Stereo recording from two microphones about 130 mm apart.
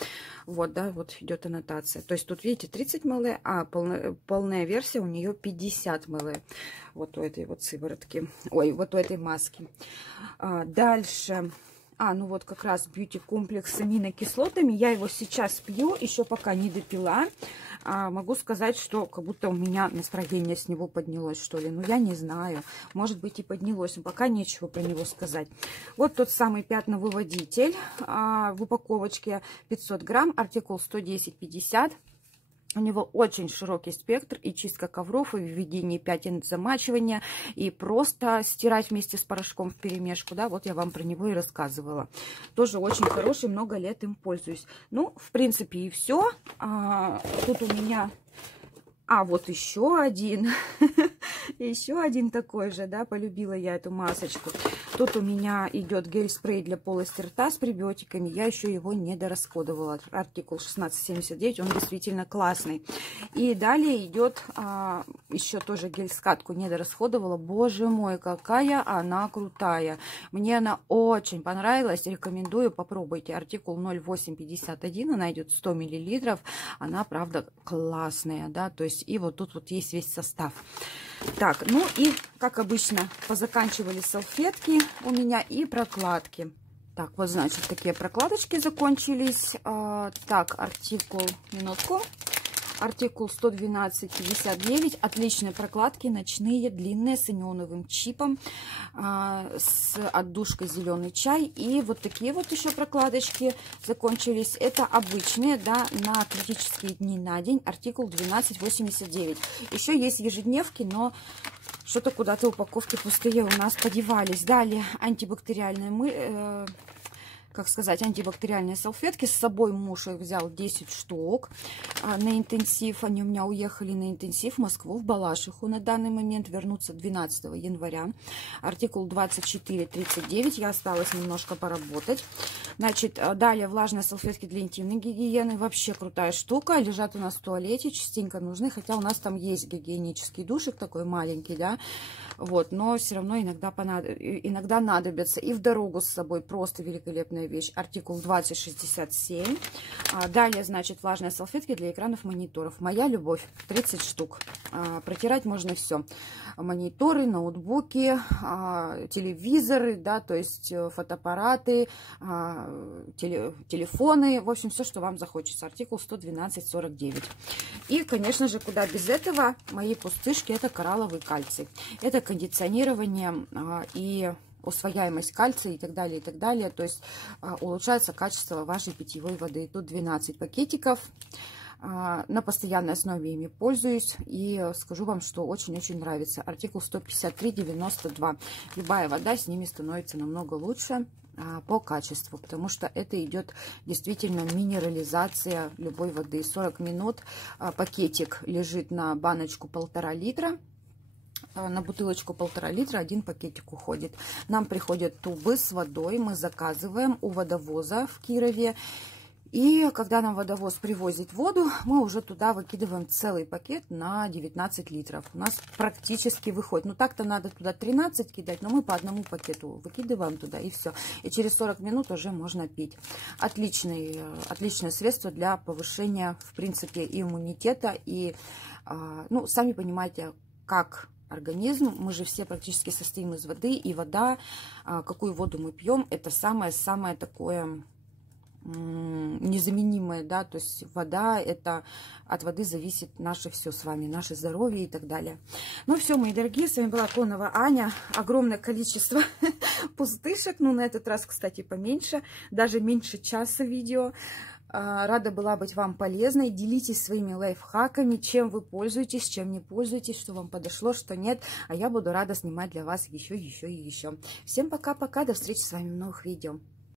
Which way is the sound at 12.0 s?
50° right (ahead or behind).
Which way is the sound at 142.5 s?
55° right (ahead or behind).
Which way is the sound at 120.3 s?
40° right (ahead or behind).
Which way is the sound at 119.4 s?
30° right (ahead or behind).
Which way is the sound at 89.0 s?
20° right (ahead or behind).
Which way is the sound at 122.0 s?
50° right (ahead or behind).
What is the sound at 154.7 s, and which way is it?
Speech, 60° right (ahead or behind).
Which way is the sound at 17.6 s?
15° right (ahead or behind).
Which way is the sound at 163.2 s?
45° right (ahead or behind).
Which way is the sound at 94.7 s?
45° right (ahead or behind).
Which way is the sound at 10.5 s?
75° right (ahead or behind).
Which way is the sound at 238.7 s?
40° right (ahead or behind).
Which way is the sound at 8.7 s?
50° right (ahead or behind).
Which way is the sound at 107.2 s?
45° right (ahead or behind).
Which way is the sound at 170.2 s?
45° right (ahead or behind).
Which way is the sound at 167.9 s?
35° right (ahead or behind).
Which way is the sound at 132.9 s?
60° right (ahead or behind).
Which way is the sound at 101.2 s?
45° right (ahead or behind).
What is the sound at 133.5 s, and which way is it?
Speech, 55° right (ahead or behind).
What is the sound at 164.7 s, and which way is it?
Speech, 45° right (ahead or behind).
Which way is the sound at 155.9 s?
30° right (ahead or behind).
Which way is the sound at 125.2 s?
45° right (ahead or behind).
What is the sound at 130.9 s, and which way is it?
Speech, 30° right (ahead or behind).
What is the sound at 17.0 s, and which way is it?
Speech, 50° right (ahead or behind).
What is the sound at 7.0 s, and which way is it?
Speech, 10° right (ahead or behind).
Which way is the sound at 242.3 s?
40° right (ahead or behind).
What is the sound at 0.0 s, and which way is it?
Speech, centre (ahead or behind).